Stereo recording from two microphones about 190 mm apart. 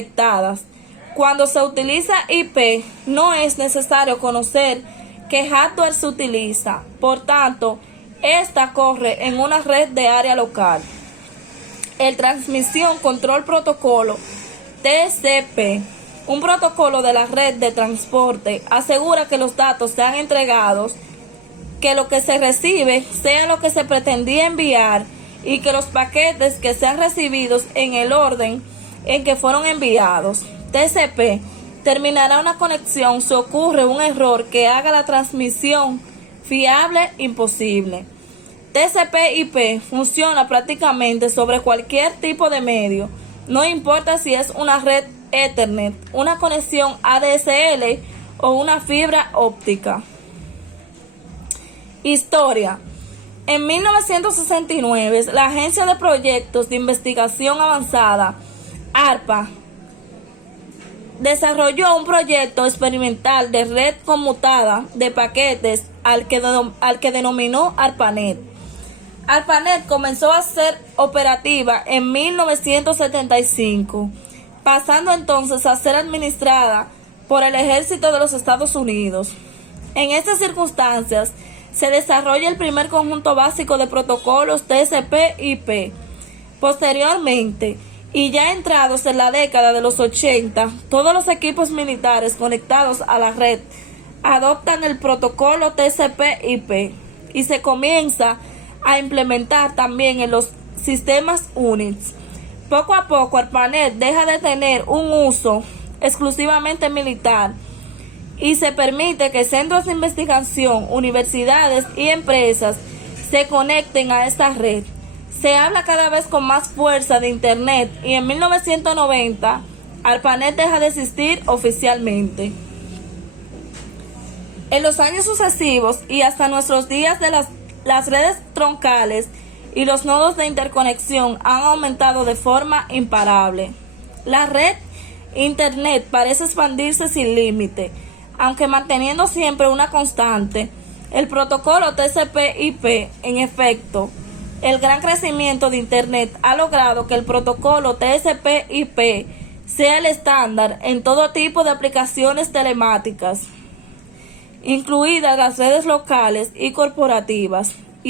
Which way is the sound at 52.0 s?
35° right (ahead or behind).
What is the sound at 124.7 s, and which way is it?
A woman's voice, 30° right (ahead or behind).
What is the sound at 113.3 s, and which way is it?
A woman's voice, 40° right (ahead or behind).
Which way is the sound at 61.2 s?
30° right (ahead or behind).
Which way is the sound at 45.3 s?
35° right (ahead or behind).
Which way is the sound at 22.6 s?
35° right (ahead or behind).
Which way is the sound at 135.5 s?
35° right (ahead or behind).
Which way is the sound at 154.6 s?
35° right (ahead or behind).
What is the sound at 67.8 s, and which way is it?
A woman's voice, 30° right (ahead or behind).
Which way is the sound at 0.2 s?
35° right (ahead or behind).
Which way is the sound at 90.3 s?
35° right (ahead or behind).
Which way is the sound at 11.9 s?
35° right (ahead or behind).